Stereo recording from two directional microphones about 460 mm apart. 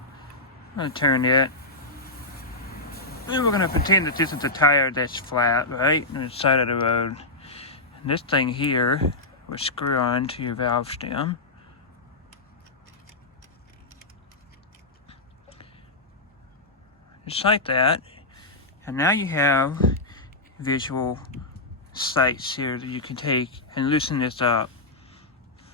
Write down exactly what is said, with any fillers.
I'm going to turn it. Then we're going to pretend that this is a tire that's flat, right? On the side of the road. And this thing here will screw on to your valve stem. Just like that. And now you have visual sights here that you can take and loosen this up.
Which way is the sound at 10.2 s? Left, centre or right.
Centre.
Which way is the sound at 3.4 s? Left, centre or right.
Centre.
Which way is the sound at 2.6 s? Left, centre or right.
Centre.